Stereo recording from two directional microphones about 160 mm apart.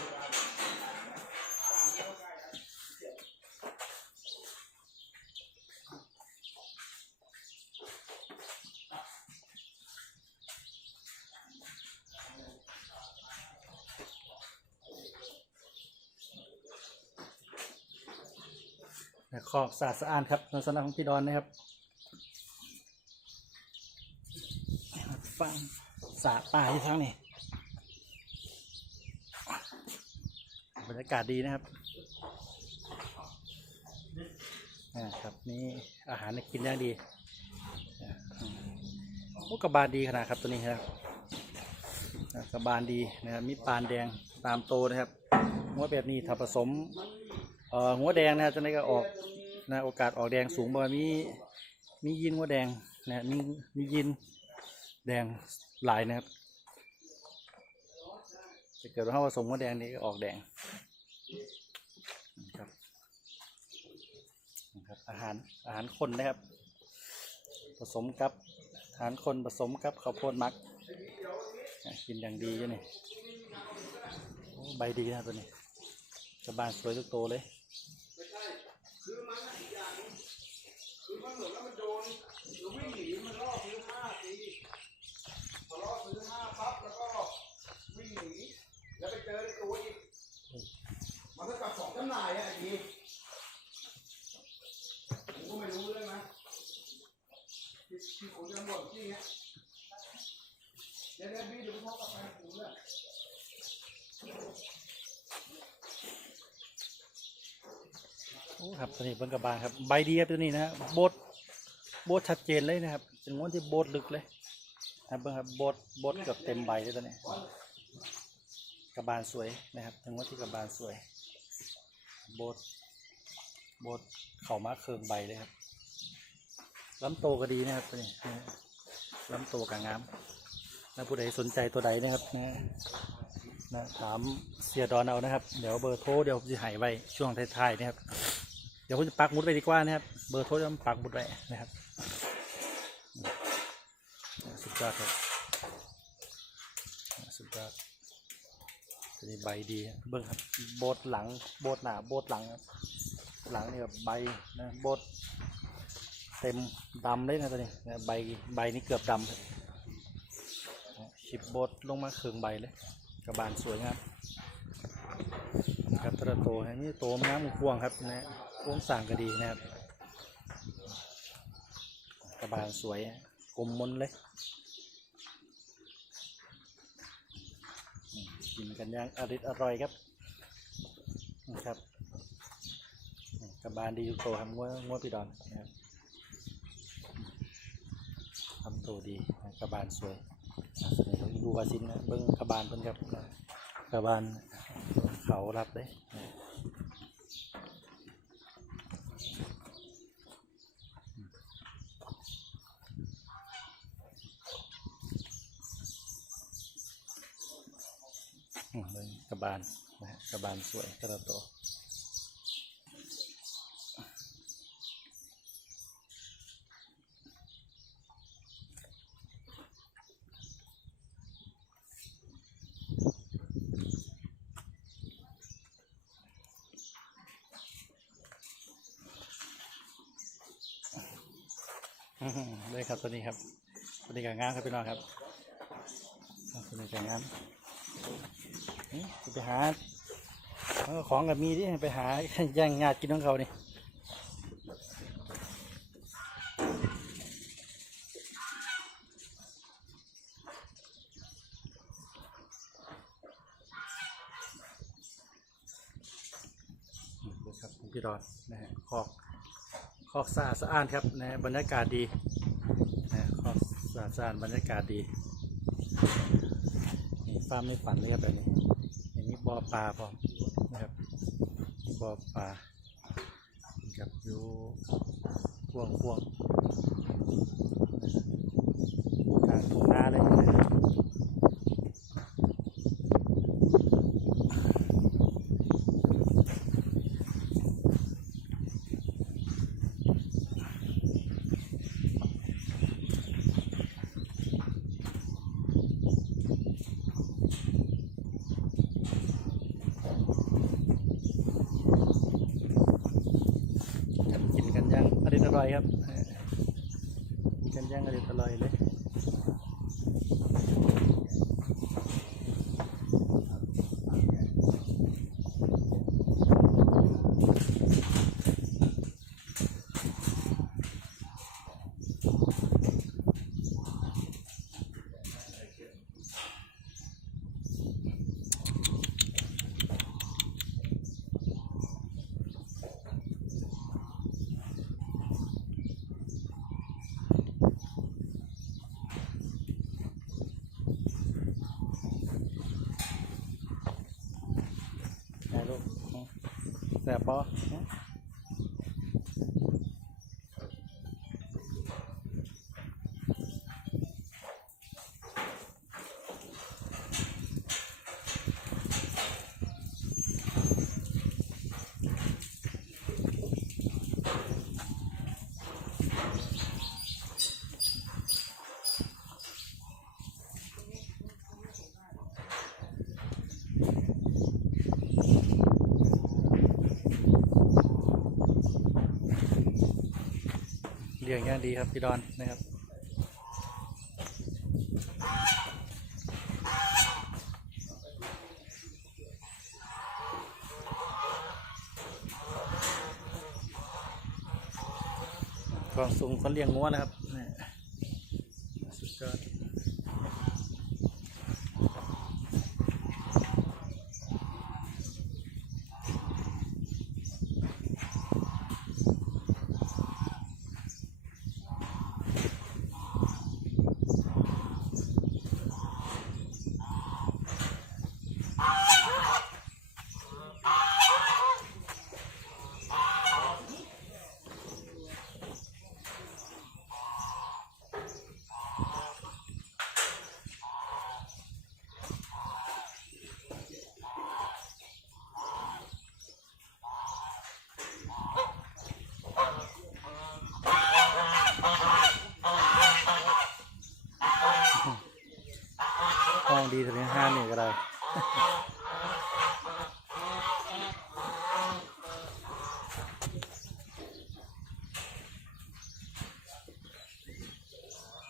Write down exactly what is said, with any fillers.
ขอบสะอาดสะอ้านครับสำหรับของพี่ดอนนะครับฟังสาป่าที่ทั้งนี่บรรยากาศดีนะครับนะครับนี่อาหารกินได้ดีโอ้กระบาลดีขนาดครับตัวนี้ครับกระบาลดีนะครับมีปานแดงตามโตนะครับหัวแบบนี้ถ้าผสมเอ่อหัวแดงนะครับจะได้ก็ออกนะโอกาสออกแดงสูงบ่มีมียินหัวแดงนะมีมียินแดงหลายนะครับจะเกิดว่าผสมหัวแดงนี้ก็ออกแดงนะครับนะครับอาหารอาหารคนนะครับผสมกับอาหารคนผสมกับข้าวโพดมักกินอย่างดีจ้ะนี่ใบดีนะตัวนี้กระบาลสวยทุกโตเลยคือมันอย่างคือมันเหมือนแล้วมันโดนเราวิ่งหนีมันล่อซื้อผ้าตีพอล่อซื้อผ้าปั๊บแล้วก็วิ่งหนีแล้วไปเจอในตัวอีกมันก็กลับสองจำหน่ายอ่ะอีกผมก็ไม่รู้เลยนะที่ที่ผมจะบอกที่เนี้ยเดี๋ยวเดี๋ยวพี่ดูพ่อกลับไปผมเลยโอ้ครับตัวนี้เป็นกระบาลครับใบดีครับตัวนี้นะโบดโบดชัดเจนเลยนะครับเป็นม้วนที่โบดลึกเลยนะเบิ้งครับโบดโบดเกือบเต็มใบเลยตัวนี้กระบาลสวยนะครับเป็นม้วนที่กระบาลสวยโบดโบดเข่ามาเคืองใบเลยครับลำโตก็ดีนะครับตัวนี้ลำโตกับงามนะผู้ใดสนใจตัวใดนะครับนะนะถามเสียดอนเอานะครับเดี๋ยวเบอร์โทรเดี๋ยวผมจะหายไว้ช่วงท้ายๆนะครับเดี๋ยวผมจะปักหมุดไปดีกว่านะครับเบอร์โทรจะปักหมุดไว้นะครับสุดยอดครับสุดยอดตัวนี้ใบดีเบิ้งครับโบดหลังโบดหนาโบดหลังครับหลังนี่แบบใบนะโบดเต็มดำเลยนะตัวนี้นะใบใบนี้เกือบดำครับขีบโบดลงมาเคืองใบเลยกระบาลสวยงามครับตระโตนี่โตน้ำพวงครับนะโค้งสั่งก็ดีนะครับกระบาลสวยกลมมนเลยกินกันอย่างอร่อยอร่อยครับนะครับกระบาลดีทุกโตครับงัวงัวพี่ดอนนะครับทำโตดีกระบาลสวยดูวาซินนะเบิ้งกระบาลเพิ่นครับกระบาลเขารับเลยเบิ้งกระบาลนะกระบาลสวยกระโต เลยครับตัวนี้ครับตัวนี้กับงามครับพี่น้องครับตัวนี้กับงามไปหาของกับมีดิไปหาย่างงาดกินของเขานี่ดูครับพี่ดอนนะฮะคอกคอกสะอาดสะอ้านครับนะบรรยากาศดีนะคอกสะอาดสะอ้านบรรยากาศดีนี่ฟาร์มไม่ฝันเลยครับแบบนี้อย่างนี้บ่อปลาพอนะครับบ่อปลากับอยู่พวงพวงกลางทุ่งนาเลยอร่อยครับกันย่างอร่อยอร่อยเลยแซ่บปะเลี้ยงอย่างดีครับพี่ดอนนะครับความสูงคนเลี้ยงงัวนะครับสุดยอดดีถึงห้าเนี่ยก็ได้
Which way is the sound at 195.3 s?
5° right (ahead or behind).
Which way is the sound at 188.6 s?
Centre (ahead or behind).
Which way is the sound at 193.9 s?
25° right (ahead or behind).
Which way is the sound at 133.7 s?
25° right (ahead or behind).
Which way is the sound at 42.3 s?
20° right (ahead or behind).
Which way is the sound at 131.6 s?
20° right (ahead or behind).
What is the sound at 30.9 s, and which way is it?
Speech, centre (ahead or behind).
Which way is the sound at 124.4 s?
Centre (ahead or behind).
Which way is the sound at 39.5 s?
Centre (ahead or behind).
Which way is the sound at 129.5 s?
5° left (ahead or behind).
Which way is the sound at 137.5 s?
Centre (ahead or behind).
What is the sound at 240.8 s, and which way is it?
Speech, 15° right (ahead or behind).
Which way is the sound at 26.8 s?
40° right (ahead or behind).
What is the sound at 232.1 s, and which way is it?
Speech, 5° right (ahead or behind).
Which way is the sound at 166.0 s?
Centre (ahead or behind).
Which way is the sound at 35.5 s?
10° left (ahead or behind).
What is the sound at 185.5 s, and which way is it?
Speech, 30° right (ahead or behind).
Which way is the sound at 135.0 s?
Centre (ahead or behind).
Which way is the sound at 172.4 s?
Centre (ahead or behind).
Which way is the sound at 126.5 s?
15° right (ahead or behind).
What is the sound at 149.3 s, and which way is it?
Speech, 5° right (ahead or behind).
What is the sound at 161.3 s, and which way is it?
Speech, centre (ahead or behind).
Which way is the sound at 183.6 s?
5° right (ahead or behind).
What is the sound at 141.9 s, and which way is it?
Dog, 5° left (ahead or behind).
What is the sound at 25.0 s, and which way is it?
Dog, 55° right (ahead or behind).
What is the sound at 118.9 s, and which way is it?
Speech, centre (ahead or behind).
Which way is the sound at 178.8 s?
5° right (ahead or behind).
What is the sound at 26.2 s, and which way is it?
Speech, 65° right (ahead or behind).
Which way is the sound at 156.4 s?
15° right (ahead or behind).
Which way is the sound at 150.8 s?
15° right (ahead or behind).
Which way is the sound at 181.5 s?
10° right (ahead or behind).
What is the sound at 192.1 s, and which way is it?
Speech, centre (ahead or behind).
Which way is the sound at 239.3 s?
20° right (ahead or behind).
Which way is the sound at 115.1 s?
Centre (ahead or behind).